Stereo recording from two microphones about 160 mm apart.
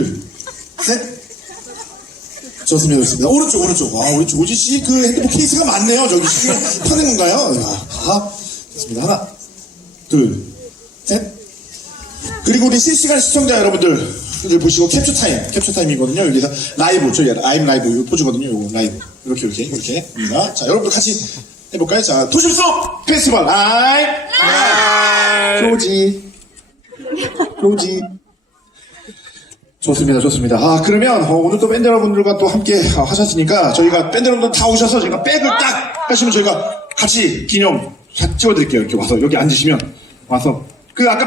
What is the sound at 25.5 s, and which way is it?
A man's voice, 20° left (ahead or behind).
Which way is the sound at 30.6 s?
20° left (ahead or behind).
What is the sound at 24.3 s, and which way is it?
Crowd, 20° right (ahead or behind).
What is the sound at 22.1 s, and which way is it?
A man's voice, 20° left (ahead or behind).